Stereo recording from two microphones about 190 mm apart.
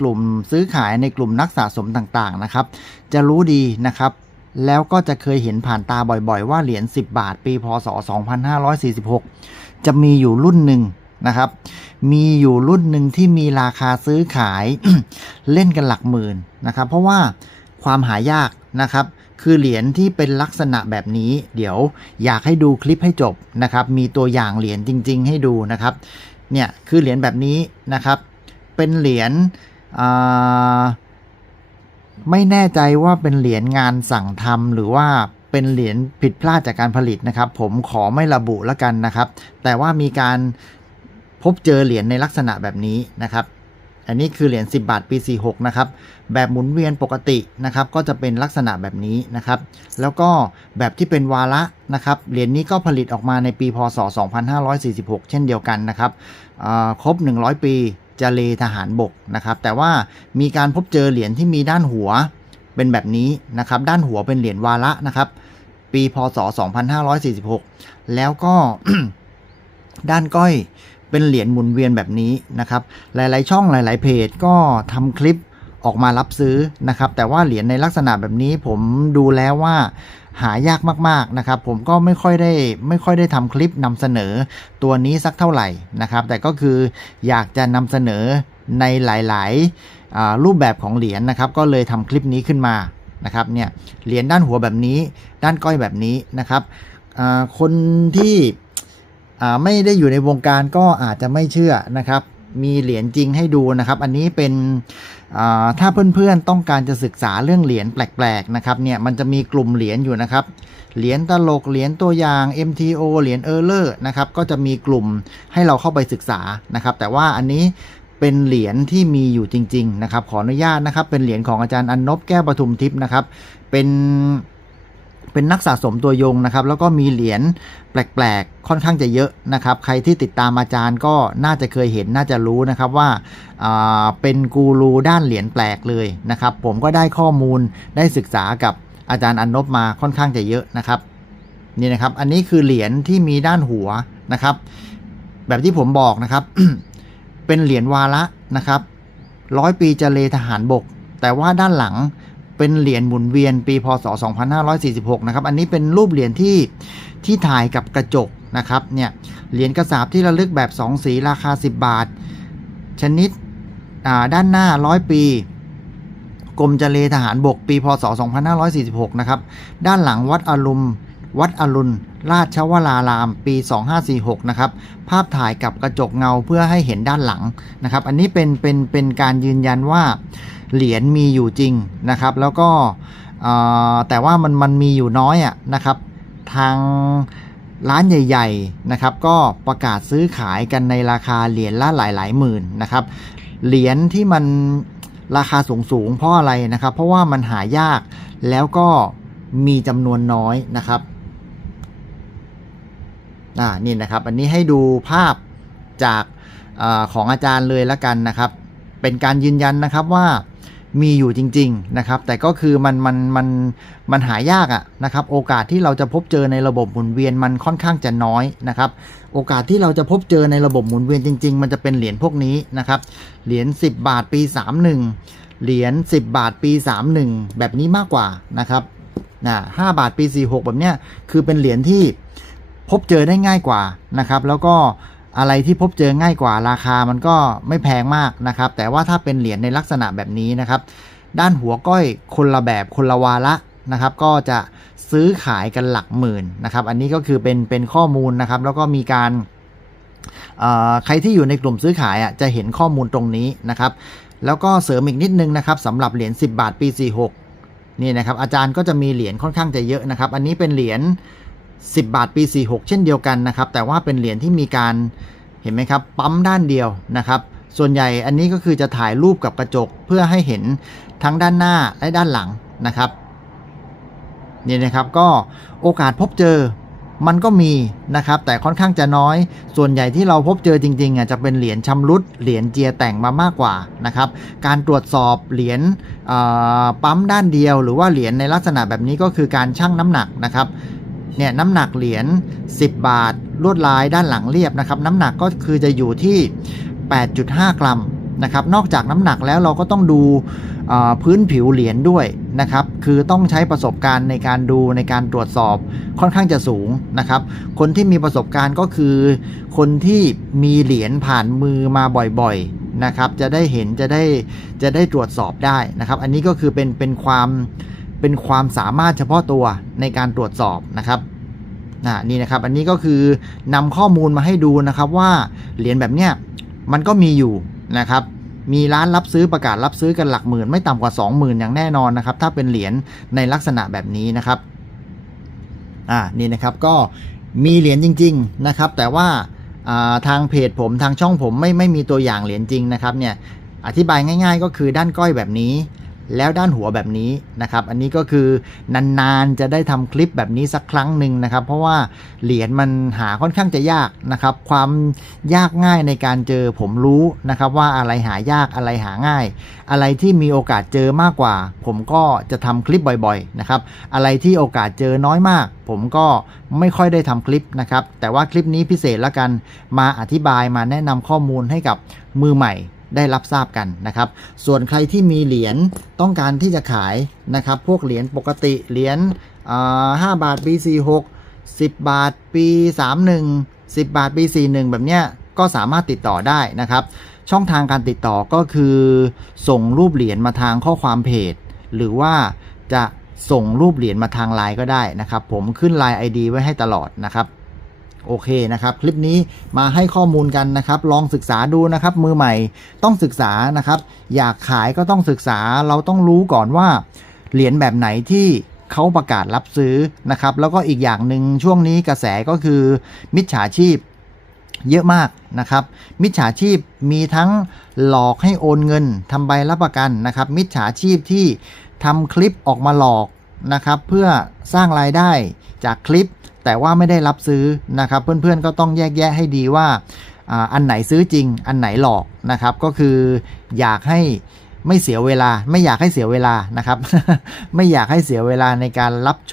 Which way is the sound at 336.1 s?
5° right (ahead or behind).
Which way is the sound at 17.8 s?
5° right (ahead or behind).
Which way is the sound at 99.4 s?
Centre (ahead or behind).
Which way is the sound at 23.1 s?
5° right (ahead or behind).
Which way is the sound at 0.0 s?
5° right (ahead or behind).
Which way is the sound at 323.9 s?
Centre (ahead or behind).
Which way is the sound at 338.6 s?
20° right (ahead or behind).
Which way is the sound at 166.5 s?
Centre (ahead or behind).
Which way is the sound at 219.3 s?
20° right (ahead or behind).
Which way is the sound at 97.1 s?
20° right (ahead or behind).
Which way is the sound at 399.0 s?
30° right (ahead or behind).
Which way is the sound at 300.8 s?
5° right (ahead or behind).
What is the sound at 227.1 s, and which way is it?
Speech, 25° right (ahead or behind).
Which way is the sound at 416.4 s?
5° right (ahead or behind).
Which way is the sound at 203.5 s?
15° right (ahead or behind).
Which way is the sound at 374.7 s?
25° right (ahead or behind).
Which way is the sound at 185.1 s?
5° right (ahead or behind).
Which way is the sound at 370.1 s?
5° right (ahead or behind).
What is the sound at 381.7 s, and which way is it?
Speech, centre (ahead or behind).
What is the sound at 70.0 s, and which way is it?
Speech, centre (ahead or behind).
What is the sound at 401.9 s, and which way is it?
Speech, 10° left (ahead or behind).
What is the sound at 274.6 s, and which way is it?
Speech, 5° right (ahead or behind).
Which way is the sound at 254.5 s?
Centre (ahead or behind).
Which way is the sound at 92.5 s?
Centre (ahead or behind).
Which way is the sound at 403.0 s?
15° right (ahead or behind).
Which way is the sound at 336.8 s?
30° right (ahead or behind).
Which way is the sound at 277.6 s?
Centre (ahead or behind).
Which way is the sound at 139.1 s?
5° right (ahead or behind).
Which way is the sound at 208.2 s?
5° right (ahead or behind).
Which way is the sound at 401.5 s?
10° right (ahead or behind).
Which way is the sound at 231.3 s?
15° right (ahead or behind).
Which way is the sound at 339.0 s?
Centre (ahead or behind).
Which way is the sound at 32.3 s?
10° right (ahead or behind).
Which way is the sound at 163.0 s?
5° right (ahead or behind).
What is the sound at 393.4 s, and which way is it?
Speech, 5° right (ahead or behind).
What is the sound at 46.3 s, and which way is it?
Speech, 5° right (ahead or behind).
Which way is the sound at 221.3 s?
10° right (ahead or behind).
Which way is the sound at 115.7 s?
Centre (ahead or behind).